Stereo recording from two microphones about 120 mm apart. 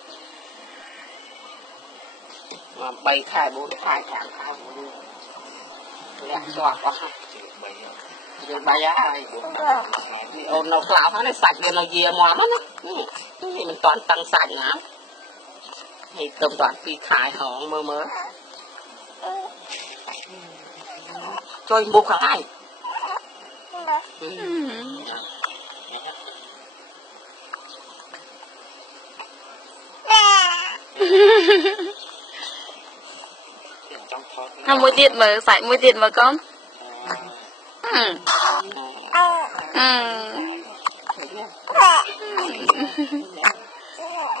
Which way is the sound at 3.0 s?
50° right (ahead or behind).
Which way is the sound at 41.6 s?
40° left (ahead or behind).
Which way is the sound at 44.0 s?
45° left (ahead or behind).